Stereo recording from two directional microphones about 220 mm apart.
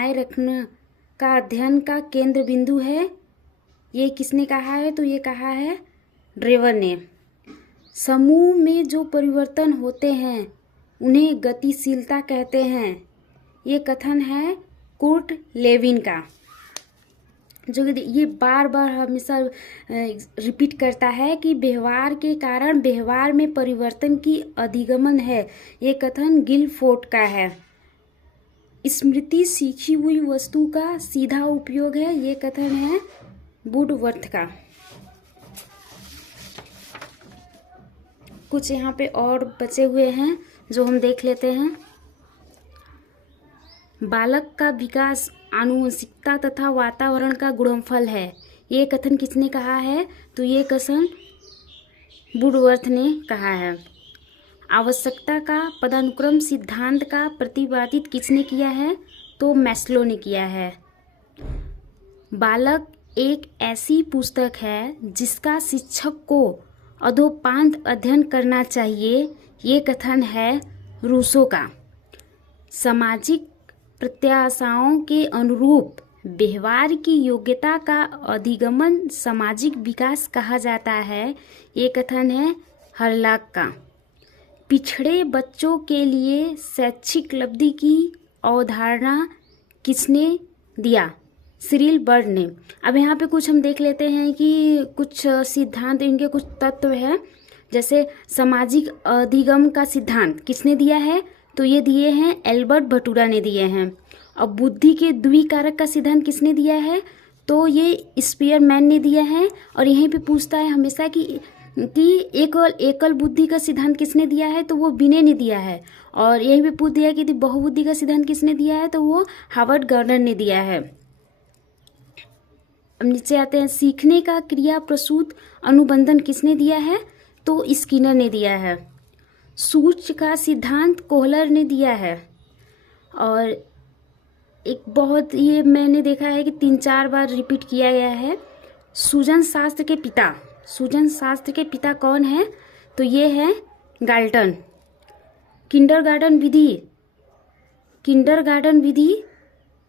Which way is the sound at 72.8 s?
40° left (ahead or behind).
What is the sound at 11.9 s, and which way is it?
Speech, 45° left (ahead or behind).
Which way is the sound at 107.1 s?
40° left (ahead or behind).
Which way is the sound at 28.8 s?
45° left (ahead or behind).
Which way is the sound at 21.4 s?
40° left (ahead or behind).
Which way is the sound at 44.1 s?
45° left (ahead or behind).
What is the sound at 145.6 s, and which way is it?
Speech, 40° left (ahead or behind).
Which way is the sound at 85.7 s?
40° left (ahead or behind).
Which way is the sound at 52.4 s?
50° left (ahead or behind).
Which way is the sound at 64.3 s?
45° left (ahead or behind).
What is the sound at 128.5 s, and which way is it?
Speech, 45° left (ahead or behind).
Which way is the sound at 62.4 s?
40° left (ahead or behind).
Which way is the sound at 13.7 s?
40° left (ahead or behind).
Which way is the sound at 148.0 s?
45° left (ahead or behind).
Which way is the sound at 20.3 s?
40° left (ahead or behind).